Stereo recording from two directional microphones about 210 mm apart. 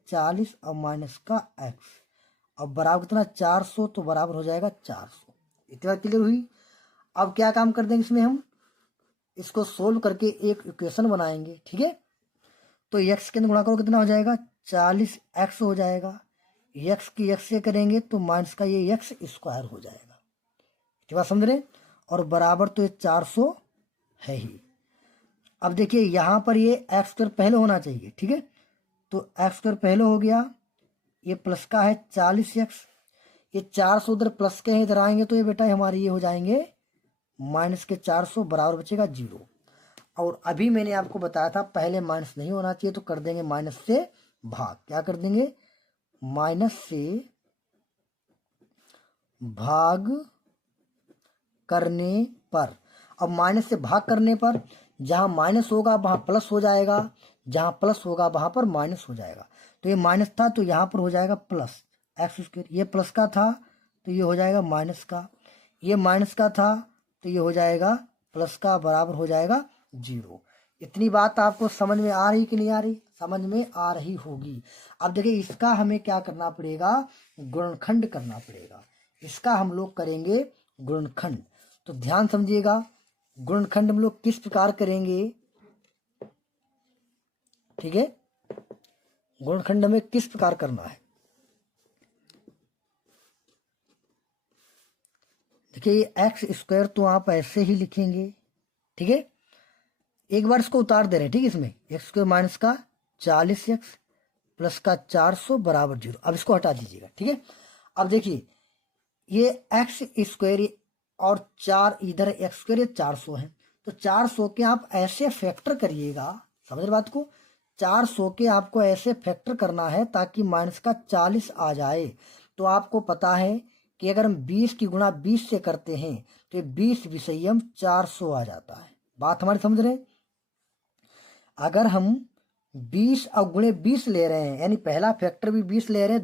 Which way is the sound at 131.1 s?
25° left (ahead or behind).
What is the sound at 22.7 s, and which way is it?
Speech, 35° left (ahead or behind).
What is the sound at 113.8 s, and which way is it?
Speech, 40° left (ahead or behind).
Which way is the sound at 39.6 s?
15° left (ahead or behind).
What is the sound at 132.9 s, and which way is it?
Speech, 25° left (ahead or behind).